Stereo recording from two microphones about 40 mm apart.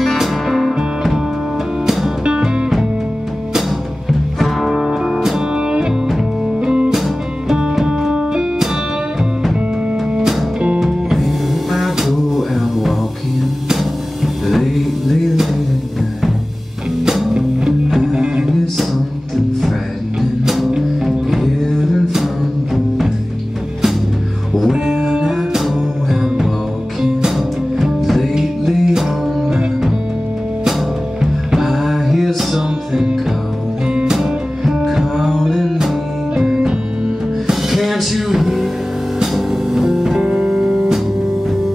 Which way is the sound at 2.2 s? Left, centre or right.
Right.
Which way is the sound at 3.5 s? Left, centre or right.
Centre.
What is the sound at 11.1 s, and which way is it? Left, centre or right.
Music, centre.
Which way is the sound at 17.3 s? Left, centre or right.
Centre.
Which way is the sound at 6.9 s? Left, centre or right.
Centre.